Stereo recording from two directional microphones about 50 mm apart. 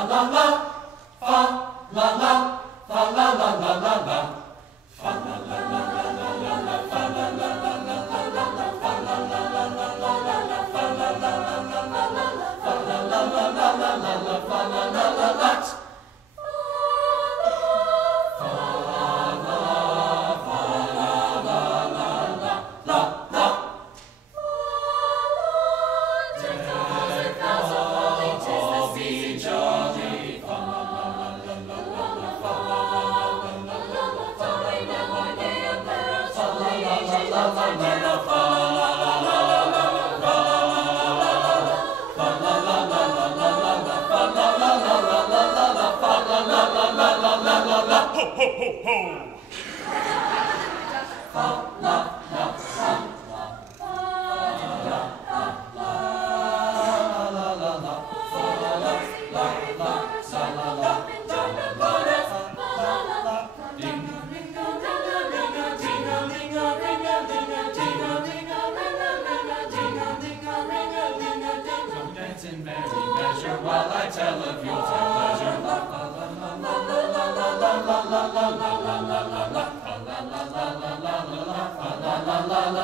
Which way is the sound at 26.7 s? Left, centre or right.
Right.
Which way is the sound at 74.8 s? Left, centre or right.
Right.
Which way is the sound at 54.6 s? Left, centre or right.
Right.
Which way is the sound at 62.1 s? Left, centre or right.
Right.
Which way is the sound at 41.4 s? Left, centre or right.
Right.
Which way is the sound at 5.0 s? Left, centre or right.
Right.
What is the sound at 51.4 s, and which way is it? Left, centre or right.
Choir, right.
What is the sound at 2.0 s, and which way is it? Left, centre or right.
Chant, right.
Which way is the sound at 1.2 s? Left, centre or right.
Right.